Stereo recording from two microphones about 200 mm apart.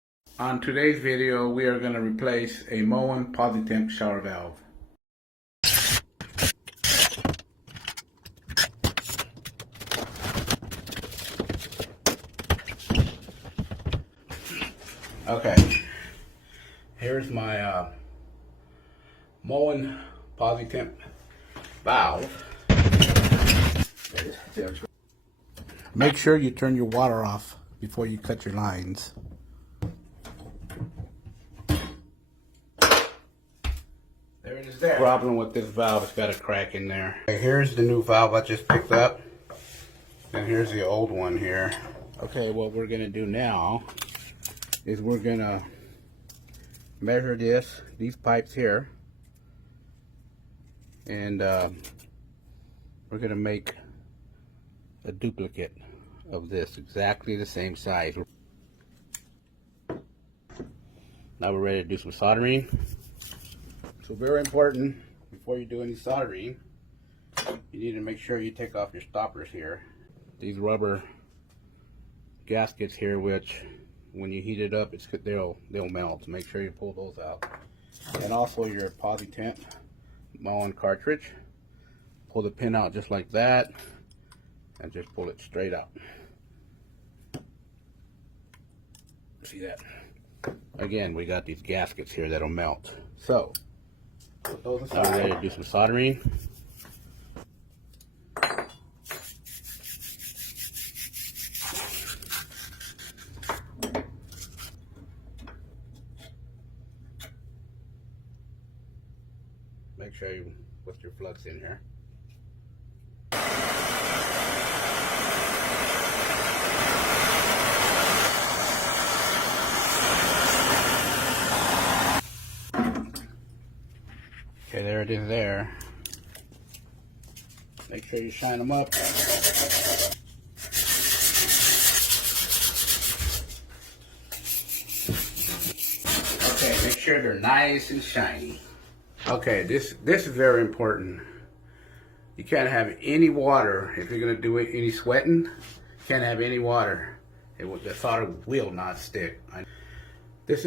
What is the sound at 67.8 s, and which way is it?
Speech, 35° right (ahead or behind).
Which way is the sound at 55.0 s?
50° right (ahead or behind).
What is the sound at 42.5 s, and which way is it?
Speech, 40° right (ahead or behind).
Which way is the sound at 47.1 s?
55° right (ahead or behind).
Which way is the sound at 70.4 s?
50° right (ahead or behind).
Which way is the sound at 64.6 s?
45° right (ahead or behind).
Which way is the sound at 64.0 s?
60° right (ahead or behind).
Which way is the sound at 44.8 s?
55° right (ahead or behind).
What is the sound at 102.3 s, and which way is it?
Rub, 15° right (ahead or behind).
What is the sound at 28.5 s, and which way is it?
Speech, 5° right (ahead or behind).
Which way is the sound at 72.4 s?
50° right (ahead or behind).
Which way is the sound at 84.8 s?
50° right (ahead or behind).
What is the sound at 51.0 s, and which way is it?
Speech, 55° right (ahead or behind).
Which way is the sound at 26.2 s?
Centre (ahead or behind).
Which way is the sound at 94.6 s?
40° right (ahead or behind).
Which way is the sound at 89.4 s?
50° right (ahead or behind).